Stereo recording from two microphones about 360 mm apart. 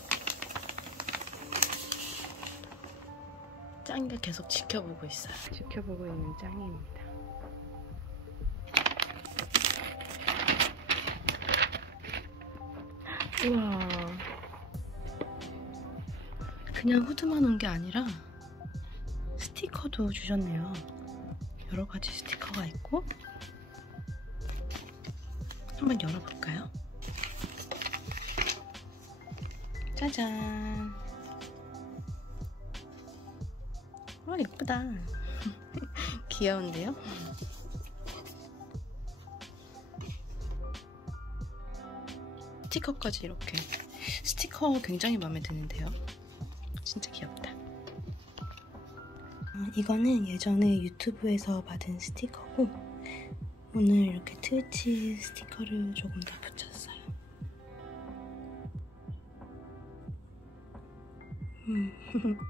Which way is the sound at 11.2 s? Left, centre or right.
Right.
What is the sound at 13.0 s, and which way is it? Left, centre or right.
Music, centre.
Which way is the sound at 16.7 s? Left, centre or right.
Centre.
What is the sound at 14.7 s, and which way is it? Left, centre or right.
Music, centre.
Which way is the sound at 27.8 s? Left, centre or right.
Right.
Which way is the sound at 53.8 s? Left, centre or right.
Centre.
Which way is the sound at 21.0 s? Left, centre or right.
Centre.